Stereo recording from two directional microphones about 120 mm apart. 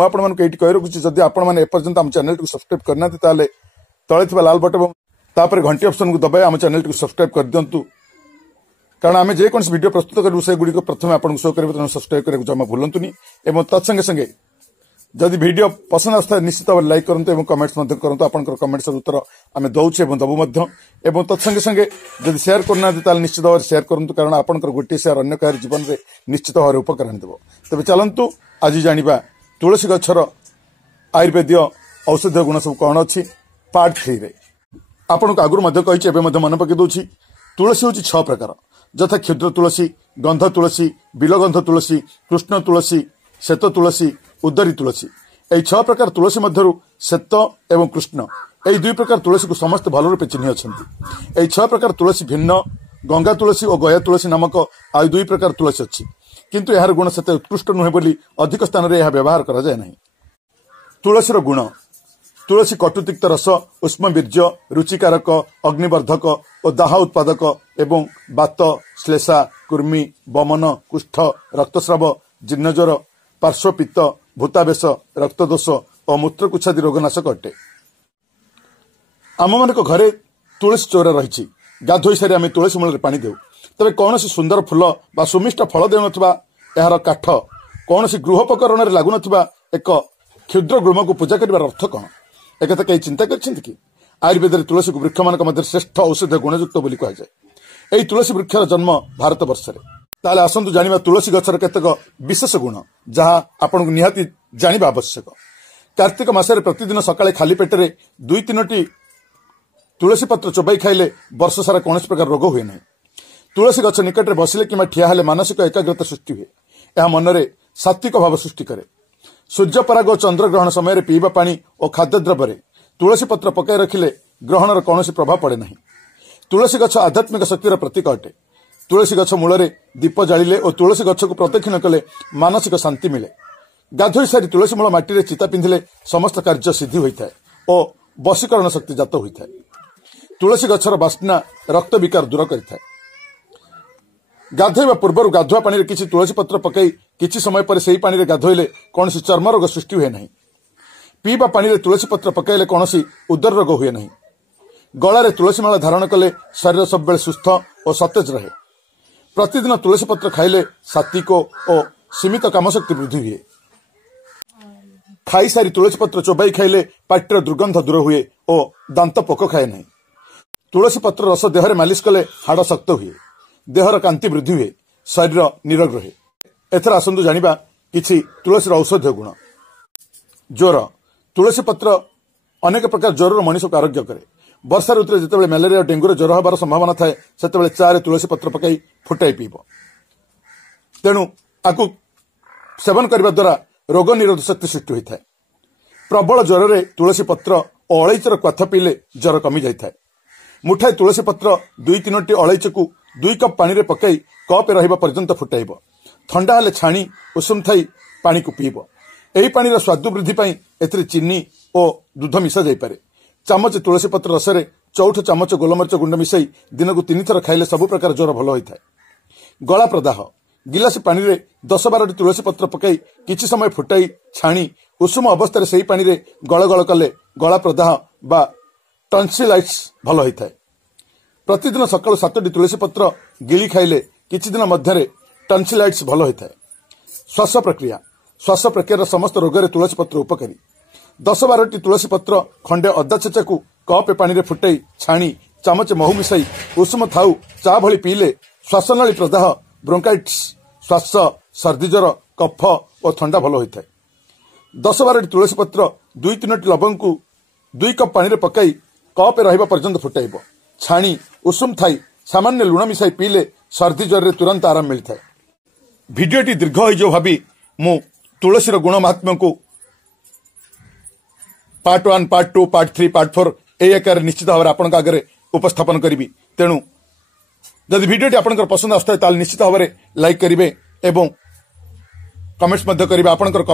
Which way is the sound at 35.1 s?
30° left (ahead or behind).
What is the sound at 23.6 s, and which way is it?
Speech, 15° left (ahead or behind).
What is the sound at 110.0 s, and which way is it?
Speech, 30° left (ahead or behind).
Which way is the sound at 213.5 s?
30° left (ahead or behind).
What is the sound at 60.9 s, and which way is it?
Speech, 25° left (ahead or behind).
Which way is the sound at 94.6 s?
40° left (ahead or behind).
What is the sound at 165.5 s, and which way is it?
A man's voice, 35° left (ahead or behind).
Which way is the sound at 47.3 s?
35° left (ahead or behind).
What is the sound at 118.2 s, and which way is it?
A man's voice, 30° left (ahead or behind).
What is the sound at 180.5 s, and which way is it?
A man's voice, 30° left (ahead or behind).